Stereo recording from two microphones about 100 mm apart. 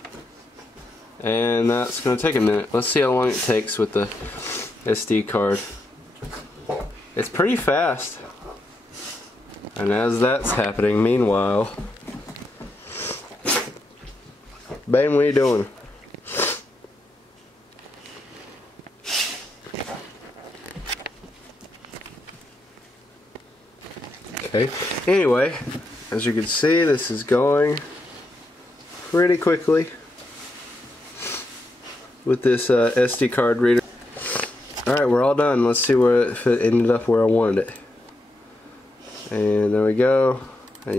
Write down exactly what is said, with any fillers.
And that's going to take a minute. Let's see how long it takes with the S D card. It's pretty fast. And as that's happening, meanwhile, Bane, what are you doing? Okay. Anyway, as you can see, this is going pretty quickly with this uh, S D card reader. Alright, we're all done. Let's see where if it ended up where I wanted it. And there we go.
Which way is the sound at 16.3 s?
20° left (ahead or behind).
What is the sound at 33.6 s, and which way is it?
Speech, 5° left (ahead or behind).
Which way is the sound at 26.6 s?
20° left (ahead or behind).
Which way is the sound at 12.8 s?
20° left (ahead or behind).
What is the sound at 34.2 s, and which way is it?
Speech, 15° left (ahead or behind).